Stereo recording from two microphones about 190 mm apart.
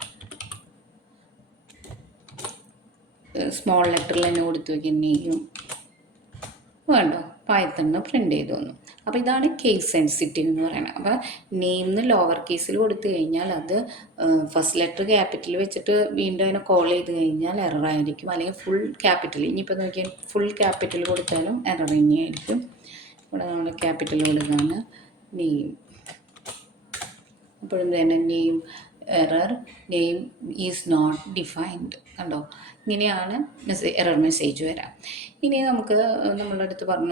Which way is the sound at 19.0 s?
35° right (ahead or behind).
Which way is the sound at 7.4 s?
35° right (ahead or behind).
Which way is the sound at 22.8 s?
30° right (ahead or behind).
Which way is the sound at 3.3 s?
30° right (ahead or behind).